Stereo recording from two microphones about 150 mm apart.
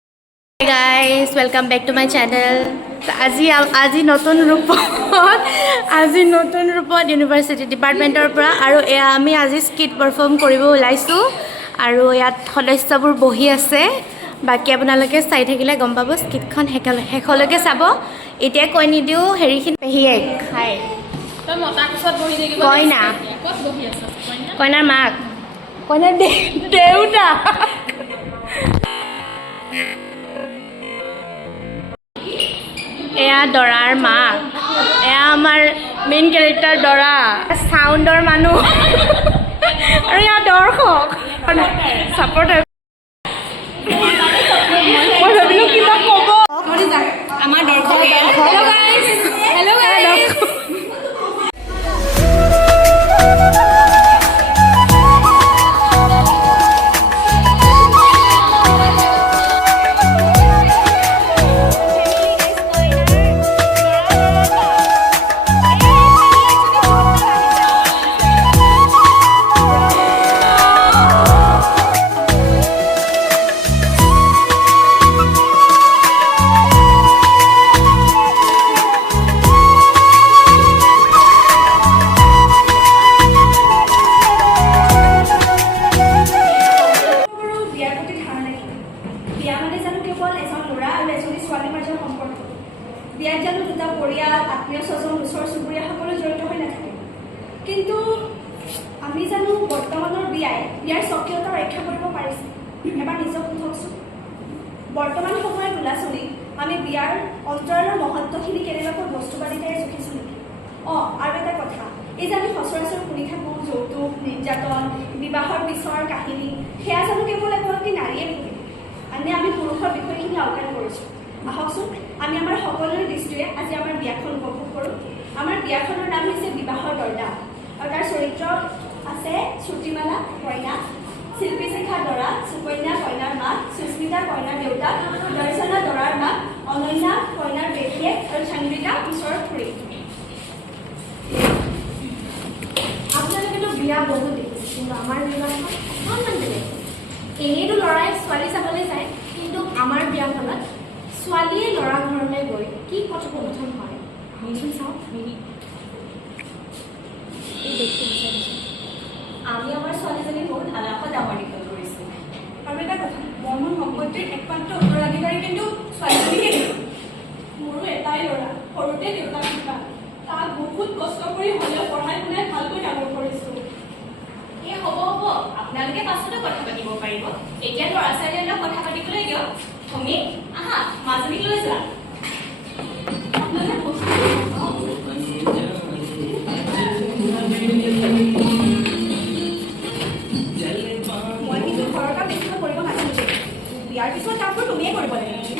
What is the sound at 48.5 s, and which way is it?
Chatter, 20° right (ahead or behind).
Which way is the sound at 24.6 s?
5° right (ahead or behind).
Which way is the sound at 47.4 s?
70° right (ahead or behind).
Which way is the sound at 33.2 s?
5° right (ahead or behind).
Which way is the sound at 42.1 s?
5° left (ahead or behind).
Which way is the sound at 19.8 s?
15° left (ahead or behind).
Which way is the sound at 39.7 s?
Centre (ahead or behind).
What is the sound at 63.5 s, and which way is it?
Music, centre (ahead or behind).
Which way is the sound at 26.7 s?
5° right (ahead or behind).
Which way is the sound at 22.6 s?
15° left (ahead or behind).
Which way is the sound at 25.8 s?
20° left (ahead or behind).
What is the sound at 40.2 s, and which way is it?
A woman's voice, 10° right (ahead or behind).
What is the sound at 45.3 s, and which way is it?
Chatter, 5° right (ahead or behind).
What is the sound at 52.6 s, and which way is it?
Music, centre (ahead or behind).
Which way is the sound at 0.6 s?
Centre (ahead or behind).